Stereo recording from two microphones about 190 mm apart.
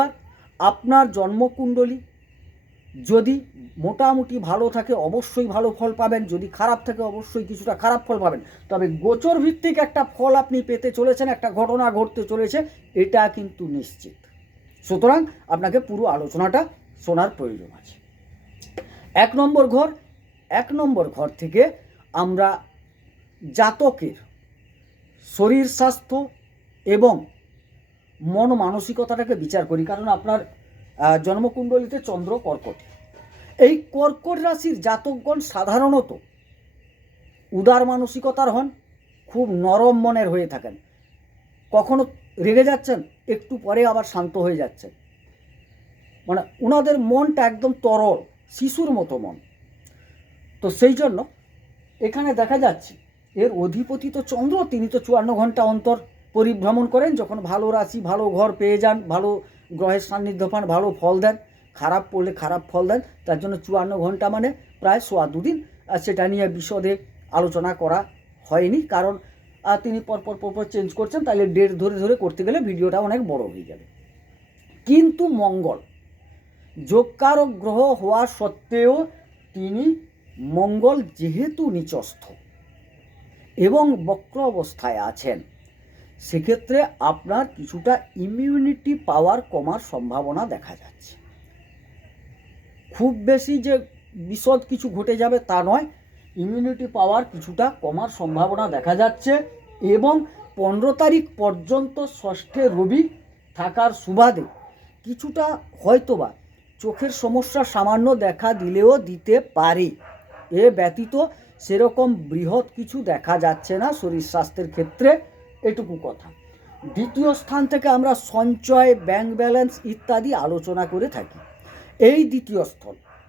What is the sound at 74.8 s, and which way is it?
Speech, 15° right (ahead or behind).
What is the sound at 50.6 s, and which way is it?
Speech, 10° right (ahead or behind).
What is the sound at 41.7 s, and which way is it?
Speech, 15° right (ahead or behind).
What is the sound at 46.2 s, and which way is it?
Speech, 15° right (ahead or behind).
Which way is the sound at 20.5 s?
15° right (ahead or behind).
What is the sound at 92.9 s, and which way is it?
Speech, 15° right (ahead or behind).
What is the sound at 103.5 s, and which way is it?
Speech, 10° right (ahead or behind).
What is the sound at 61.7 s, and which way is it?
Speech, 15° right (ahead or behind).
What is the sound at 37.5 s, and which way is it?
Speech, 15° right (ahead or behind).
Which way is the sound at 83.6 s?
15° right (ahead or behind).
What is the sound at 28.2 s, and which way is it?
Speech, 15° right (ahead or behind).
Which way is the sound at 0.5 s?
10° right (ahead or behind).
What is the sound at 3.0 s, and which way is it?
Speech, 10° right (ahead or behind).